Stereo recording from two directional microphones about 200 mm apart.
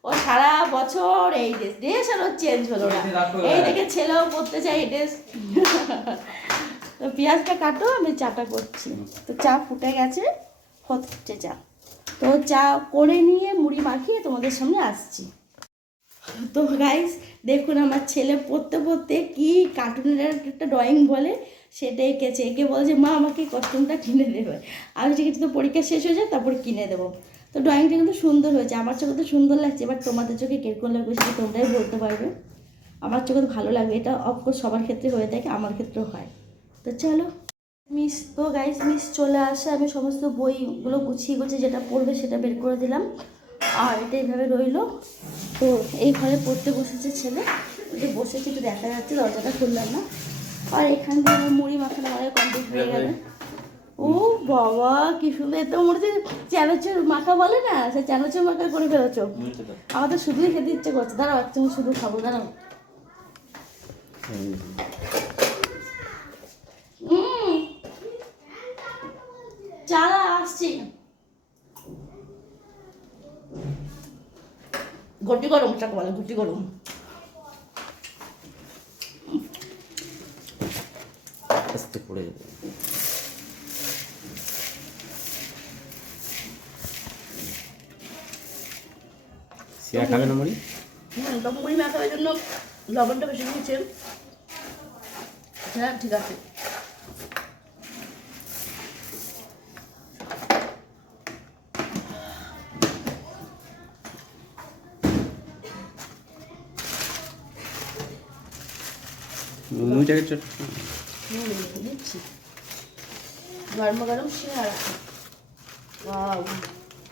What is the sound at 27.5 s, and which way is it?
A woman's voice, centre (ahead or behind).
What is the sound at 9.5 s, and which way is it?
A woman's voice, 15° right (ahead or behind).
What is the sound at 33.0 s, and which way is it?
A woman's voice, centre (ahead or behind).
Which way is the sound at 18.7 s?
Centre (ahead or behind).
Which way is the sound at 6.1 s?
5° right (ahead or behind).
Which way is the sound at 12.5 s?
10° right (ahead or behind).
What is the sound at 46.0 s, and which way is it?
A woman's voice, centre (ahead or behind).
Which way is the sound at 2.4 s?
Centre (ahead or behind).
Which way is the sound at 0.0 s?
Centre (ahead or behind).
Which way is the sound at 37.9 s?
5° right (ahead or behind).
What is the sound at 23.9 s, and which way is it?
A woman's voice, centre (ahead or behind).